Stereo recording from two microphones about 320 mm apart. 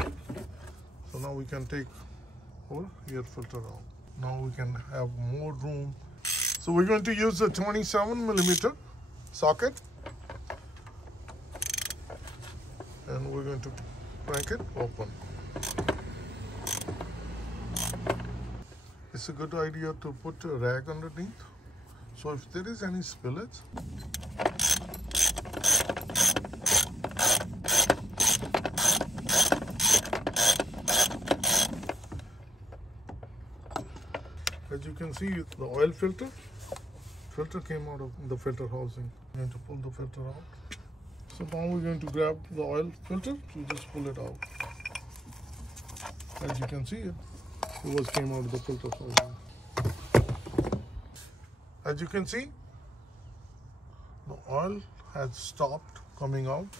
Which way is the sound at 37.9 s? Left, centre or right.
Centre.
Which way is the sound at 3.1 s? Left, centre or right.
Centre.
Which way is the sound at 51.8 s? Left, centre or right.
Centre.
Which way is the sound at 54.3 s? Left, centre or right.
Centre.